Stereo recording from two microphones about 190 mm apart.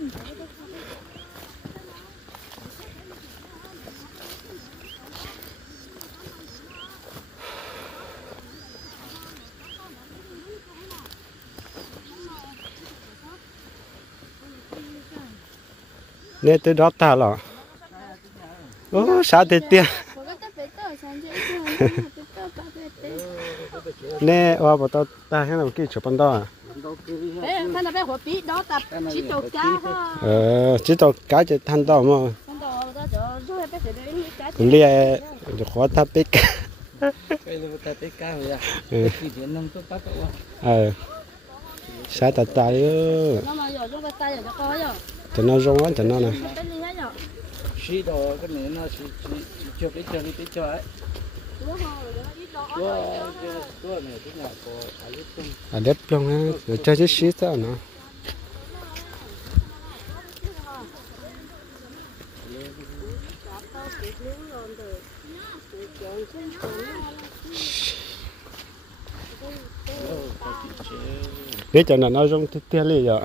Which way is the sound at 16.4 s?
5° left (ahead or behind).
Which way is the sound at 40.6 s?
25° right (ahead or behind).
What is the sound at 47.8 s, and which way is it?
Speech, 45° left (ahead or behind).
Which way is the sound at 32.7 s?
40° left (ahead or behind).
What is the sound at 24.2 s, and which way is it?
Speech, 10° left (ahead or behind).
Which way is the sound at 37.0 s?
5° left (ahead or behind).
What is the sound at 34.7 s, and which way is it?
Speech, 10° right (ahead or behind).